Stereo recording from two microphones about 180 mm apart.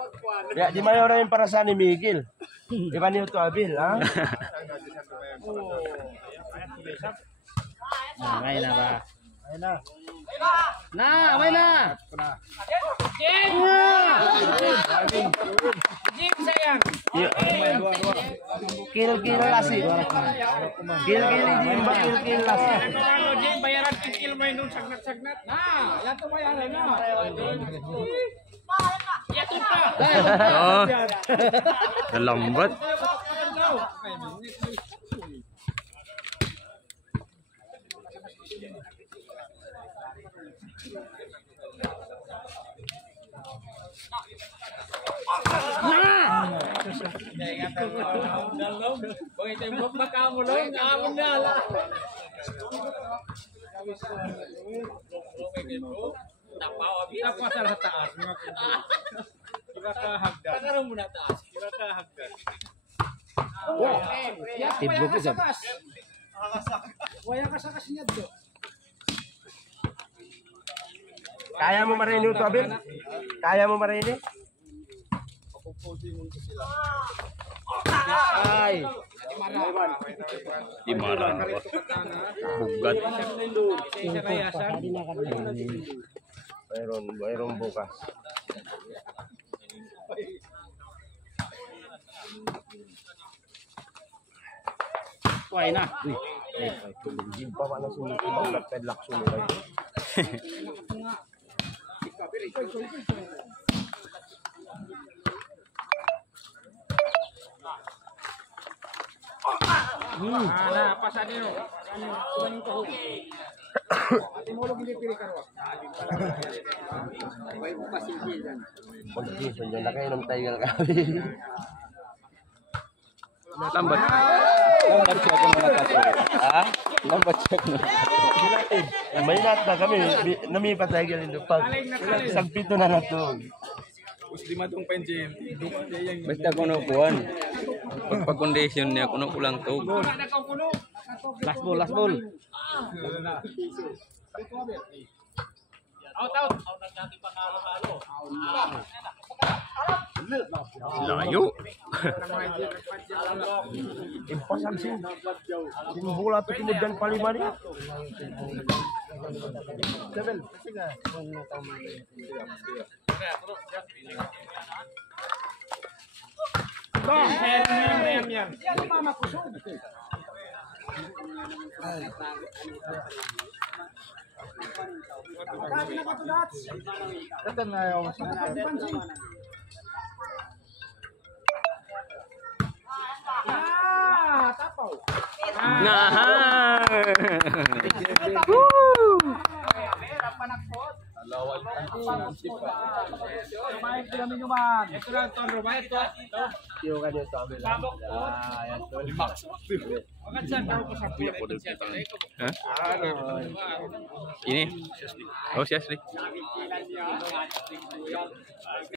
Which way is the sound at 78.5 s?
55° right (ahead or behind).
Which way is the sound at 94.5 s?
5° left (ahead or behind).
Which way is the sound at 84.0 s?
65° right (ahead or behind).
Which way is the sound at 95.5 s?
65° right (ahead or behind).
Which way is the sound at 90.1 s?
60° right (ahead or behind).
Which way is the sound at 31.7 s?
45° right (ahead or behind).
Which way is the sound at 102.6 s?
40° right (ahead or behind).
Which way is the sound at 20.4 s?
45° left (ahead or behind).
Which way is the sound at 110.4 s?
65° right (ahead or behind).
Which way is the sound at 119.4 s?
15° left (ahead or behind).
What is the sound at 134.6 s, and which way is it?
Speech, 70° right (ahead or behind).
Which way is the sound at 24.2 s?
65° right (ahead or behind).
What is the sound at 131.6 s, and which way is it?
Speech, 60° right (ahead or behind).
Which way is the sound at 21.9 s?
55° right (ahead or behind).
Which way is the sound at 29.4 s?
65° right (ahead or behind).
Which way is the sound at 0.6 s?
20° right (ahead or behind).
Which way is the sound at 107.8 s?
15° right (ahead or behind).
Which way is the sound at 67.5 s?
65° right (ahead or behind).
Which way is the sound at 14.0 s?
60° right (ahead or behind).